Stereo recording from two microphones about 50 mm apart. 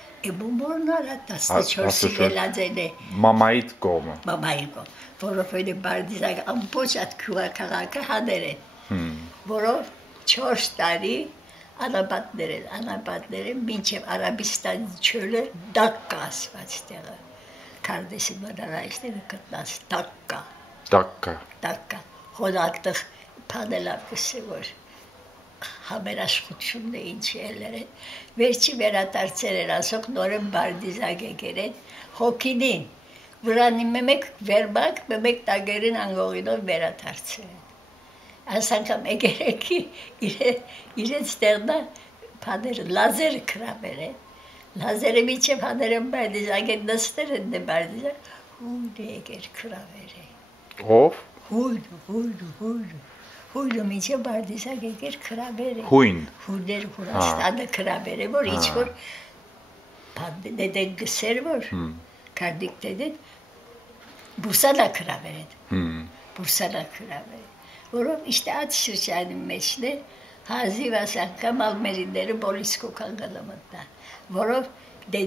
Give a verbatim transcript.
Եմումորն արա տասնչորսի գելաձեն է։ Մամայիդ կողմը։ Մամայի կողմ, որովհետև Բարդիզակ ամբողջ այդ քաղաքը հաներ են, որով չորս տարի անապատներ են, անապատներ են, մինչև Արաբիստանի չոլը դակ կա ասված տեղը, քարդեսի մոնարայիստները կտնած դակ կա, դակ կա, դակ կա, հոդատեղ պանելավ կսե, որ համերաշխությունն է ինչ ելեր են, վերջի վերադարձեր են ասող նորեն Բարդիզակ եկեր են, հոգինին, վրանի մեկ վերբակ, մեկ տագերին անգողինով վերադարձեր են։ Ասանկամ էգերեքի իրենց տեղնա պաները լազերը կրամեր են, լազերը միջև հաներ են Բարդիզակ են նստեր են դե Բարդիզակ, հույն էգեր կրամեր են։ Ով? Հույն, հույն, հույն, հույնը միջև Բարդիզակ էգեր կրամեր են։ Հույն? Հույներ Հուրաստանը կրամեր են, որ ինչ-որ դեդեն գսեր որ, կարդիկ դեդեն, բուսանա կրամեր են, բուսանա կրամեր են։ Որով իշտե այդ շրջանի մեջն է հազիվ ասանկամ ալմերիները բոլիսկոքան գլամըտնա, որով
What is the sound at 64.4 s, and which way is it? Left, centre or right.
A woman's voice, centre.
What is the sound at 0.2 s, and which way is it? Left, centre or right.
Speech, centre.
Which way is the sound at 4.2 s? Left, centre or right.
Centre.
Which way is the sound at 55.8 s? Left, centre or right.
Centre.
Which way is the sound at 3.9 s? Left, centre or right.
Left.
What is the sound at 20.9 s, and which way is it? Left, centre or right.
Speech, left.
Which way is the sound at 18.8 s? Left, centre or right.
Centre.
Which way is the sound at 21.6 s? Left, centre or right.
Centre.